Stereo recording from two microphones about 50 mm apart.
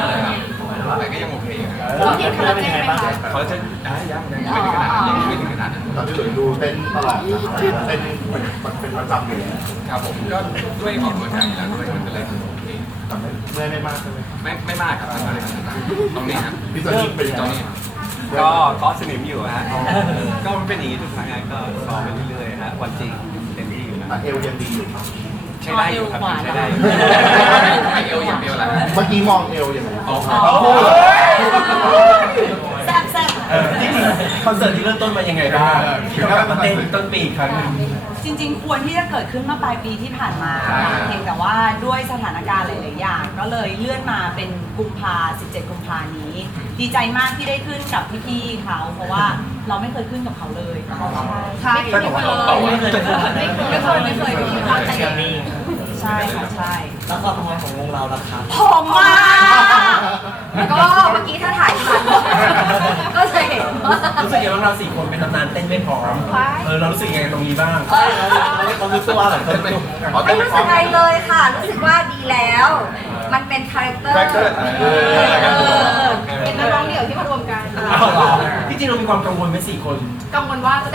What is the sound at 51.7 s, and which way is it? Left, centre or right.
Speech, centre.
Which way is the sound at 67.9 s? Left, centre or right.
Centre.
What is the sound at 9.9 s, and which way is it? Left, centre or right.
Speech, centre.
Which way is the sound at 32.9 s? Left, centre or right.
Centre.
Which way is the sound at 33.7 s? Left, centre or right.
Right.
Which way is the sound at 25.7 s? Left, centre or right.
Centre.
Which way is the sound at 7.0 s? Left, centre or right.
Left.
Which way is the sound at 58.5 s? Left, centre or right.
Centre.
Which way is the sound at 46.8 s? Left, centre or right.
Centre.